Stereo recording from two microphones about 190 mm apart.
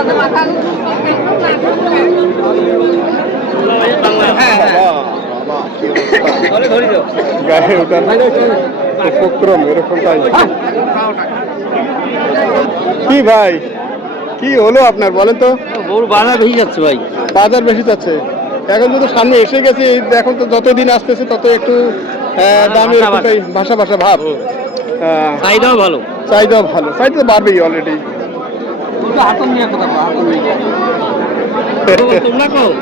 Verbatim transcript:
গায়ে ওঠার উপক্রম এরকমটাই। কি ভাই কি হলো আপনার বলেন তো? বাজার বেশি যাচ্ছে ভাই, বাজার বেশি যাচ্ছে। এখন তো সামনে এসে গেছে, এখন তো যতদিন আসতেছে তত একটু দামের ভাষা ভাষা ভাব। চাহিদাও ভালো, চাহিদাও ভালো, চাহিদা তো বাড়বেই অলরেডি।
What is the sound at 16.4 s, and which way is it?
Speech, 30° left (ahead or behind).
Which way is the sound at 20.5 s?
35° left (ahead or behind).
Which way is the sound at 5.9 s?
65° left (ahead or behind).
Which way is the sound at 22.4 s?
45° left (ahead or behind).